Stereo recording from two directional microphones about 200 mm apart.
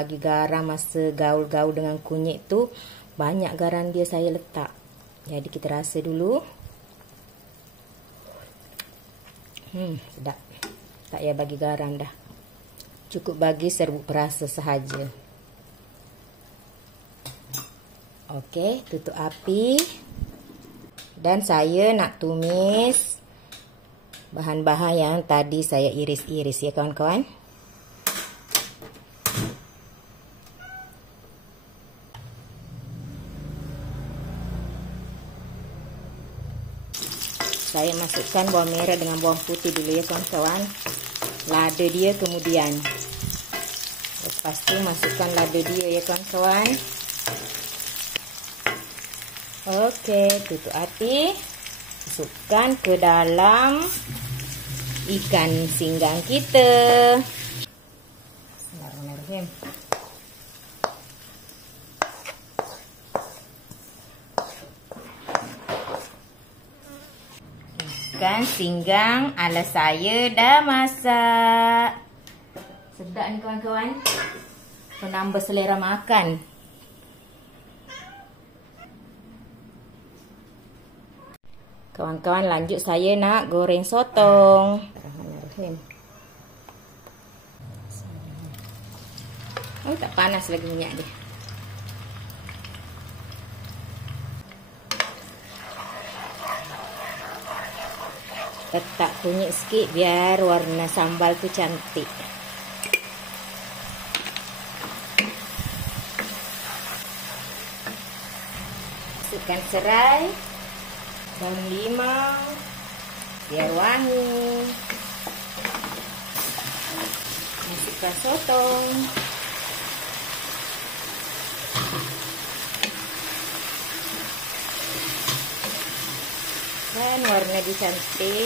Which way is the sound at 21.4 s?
40° right (ahead or behind).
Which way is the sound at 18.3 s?
50° right (ahead or behind).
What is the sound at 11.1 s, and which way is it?
Speech, 45° right (ahead or behind).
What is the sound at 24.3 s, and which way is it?
A woman's voice, 40° right (ahead or behind).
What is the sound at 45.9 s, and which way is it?
Speech, 50° right (ahead or behind).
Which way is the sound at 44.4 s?
50° right (ahead or behind).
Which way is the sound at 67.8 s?
10° left (ahead or behind).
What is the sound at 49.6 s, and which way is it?
Speech, 40° right (ahead or behind).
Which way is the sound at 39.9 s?
45° right (ahead or behind).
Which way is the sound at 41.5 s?
45° right (ahead or behind).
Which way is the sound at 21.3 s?
40° right (ahead or behind).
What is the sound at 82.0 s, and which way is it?
A woman's voice, 15° right (ahead or behind).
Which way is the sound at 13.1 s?
40° right (ahead or behind).